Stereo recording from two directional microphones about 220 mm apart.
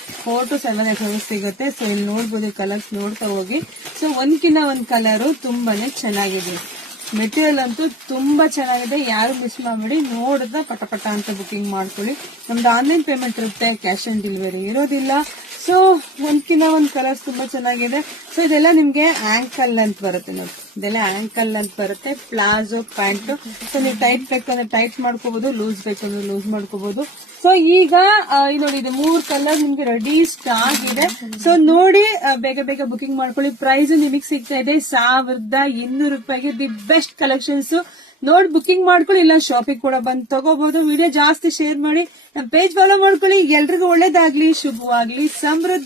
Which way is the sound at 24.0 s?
15° right (ahead or behind).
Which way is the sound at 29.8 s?
15° right (ahead or behind).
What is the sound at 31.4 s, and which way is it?
Speech, 15° right (ahead or behind).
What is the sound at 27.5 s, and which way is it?
Speech, 10° right (ahead or behind).